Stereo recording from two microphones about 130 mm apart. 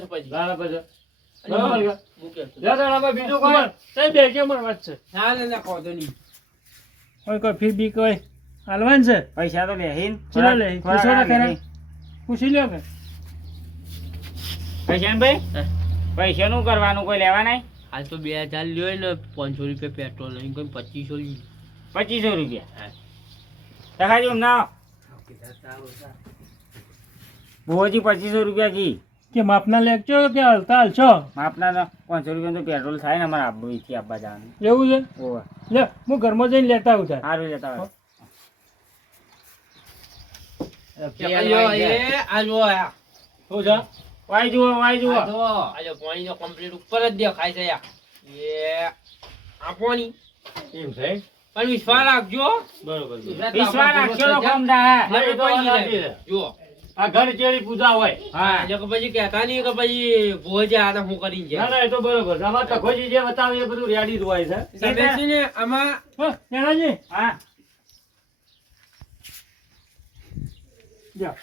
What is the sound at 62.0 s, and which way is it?
A man's voice, 15° right (ahead or behind).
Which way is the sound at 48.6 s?
5° left (ahead or behind).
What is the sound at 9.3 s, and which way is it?
Speech, 20° left (ahead or behind).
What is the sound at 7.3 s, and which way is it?
Speech, 60° left (ahead or behind).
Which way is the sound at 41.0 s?
60° right (ahead or behind).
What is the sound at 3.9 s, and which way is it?
Speech, 20° left (ahead or behind).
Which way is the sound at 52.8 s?
20° right (ahead or behind).